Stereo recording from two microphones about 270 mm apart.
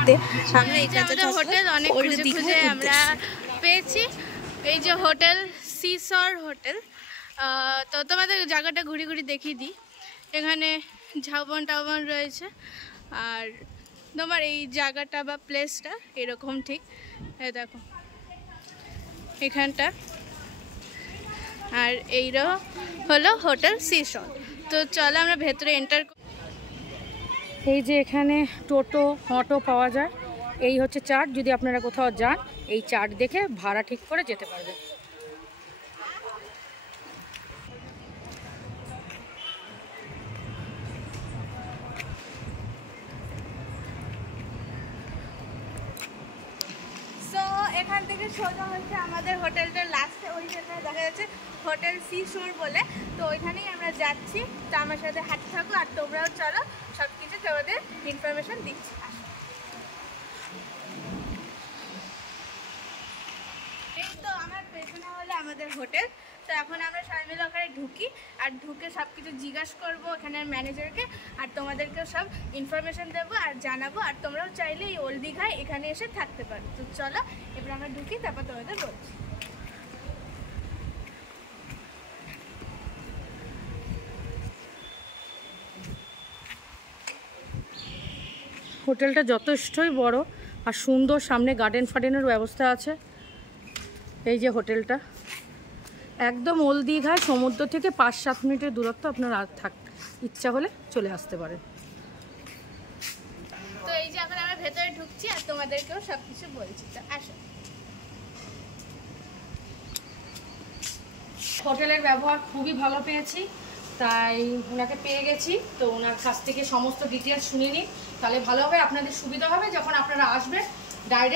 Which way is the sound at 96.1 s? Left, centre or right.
Centre.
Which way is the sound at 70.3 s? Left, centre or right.
Centre.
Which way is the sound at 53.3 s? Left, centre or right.
Centre.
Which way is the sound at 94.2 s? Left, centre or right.
Centre.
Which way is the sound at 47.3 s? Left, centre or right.
Centre.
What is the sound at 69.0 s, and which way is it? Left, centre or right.
A woman's voice, centre.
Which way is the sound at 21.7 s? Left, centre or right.
Centre.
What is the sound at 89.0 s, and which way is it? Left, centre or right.
Speech, centre.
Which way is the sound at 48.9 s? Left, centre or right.
Centre.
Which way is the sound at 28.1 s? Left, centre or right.
Centre.